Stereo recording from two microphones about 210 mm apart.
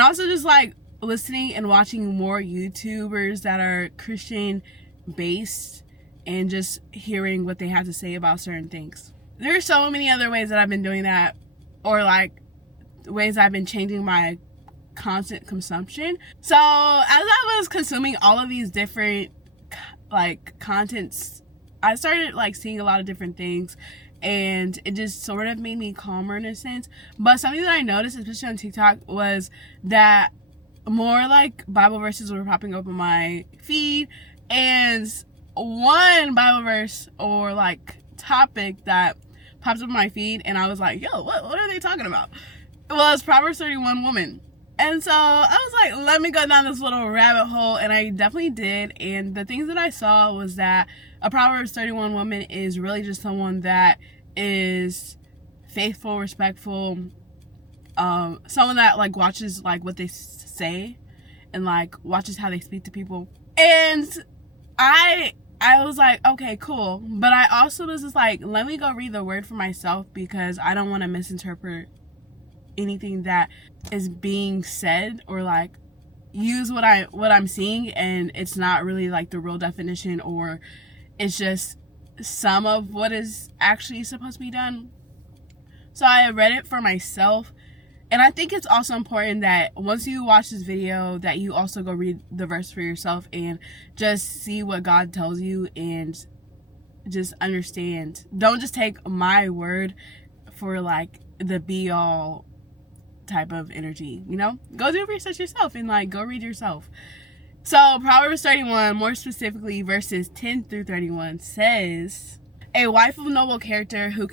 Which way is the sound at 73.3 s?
Centre (ahead or behind).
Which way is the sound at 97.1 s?
Centre (ahead or behind).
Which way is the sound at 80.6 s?
Centre (ahead or behind).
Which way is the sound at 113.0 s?
Centre (ahead or behind).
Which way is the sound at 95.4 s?
50° right (ahead or behind).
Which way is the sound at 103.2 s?
Centre (ahead or behind).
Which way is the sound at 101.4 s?
Centre (ahead or behind).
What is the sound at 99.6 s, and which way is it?
Speech, 60° right (ahead or behind).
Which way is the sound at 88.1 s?
Centre (ahead or behind).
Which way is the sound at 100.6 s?
20° right (ahead or behind).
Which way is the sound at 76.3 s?
Centre (ahead or behind).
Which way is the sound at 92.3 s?
Centre (ahead or behind).